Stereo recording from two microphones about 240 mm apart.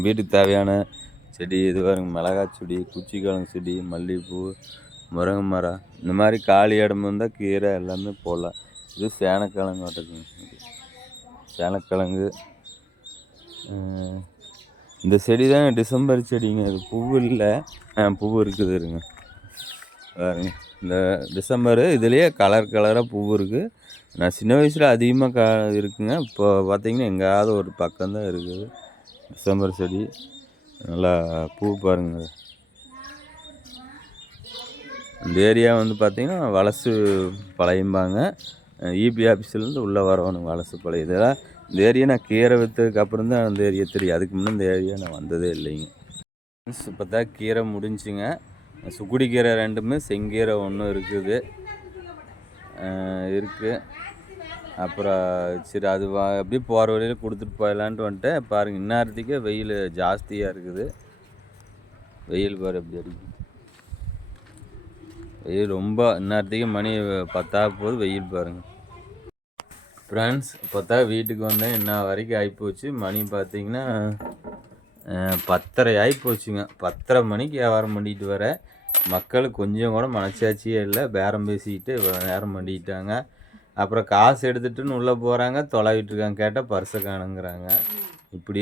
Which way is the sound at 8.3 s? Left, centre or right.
Centre.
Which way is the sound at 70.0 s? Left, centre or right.
Centre.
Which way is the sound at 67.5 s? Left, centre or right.
Centre.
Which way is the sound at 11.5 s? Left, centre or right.
Centre.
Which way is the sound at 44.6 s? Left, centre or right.
Centre.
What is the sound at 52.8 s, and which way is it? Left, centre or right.
Speech, centre.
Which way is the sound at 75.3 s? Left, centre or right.
Centre.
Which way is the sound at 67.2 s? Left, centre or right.
Left.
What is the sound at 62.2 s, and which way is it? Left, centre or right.
Speech, centre.